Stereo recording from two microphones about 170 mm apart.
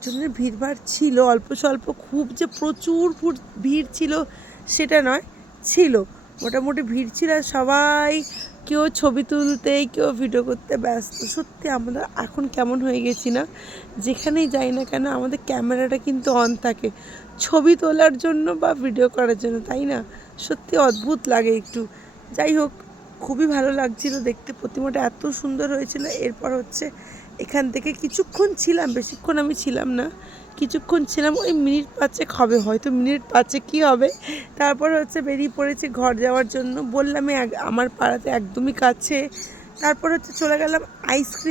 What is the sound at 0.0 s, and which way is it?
Speech, 15° right (ahead or behind).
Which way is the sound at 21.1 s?
10° right (ahead or behind).